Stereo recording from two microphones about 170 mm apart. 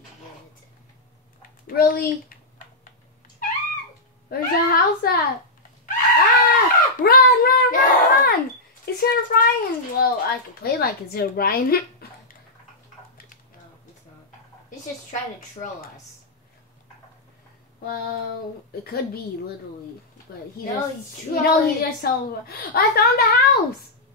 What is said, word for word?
Really? Where's the house at? Ah! Run, run, run, run! It's Herobrine! Well, I can play like it's Herobrine. No, it's not. It's just trying to troll us. Well, it could be, literally. But he no, just, he's you know, he just told I found a house!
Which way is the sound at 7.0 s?
55° left (ahead or behind).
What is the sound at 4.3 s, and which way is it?
A woman's voice, 65° left (ahead or behind).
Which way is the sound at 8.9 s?
65° left (ahead or behind).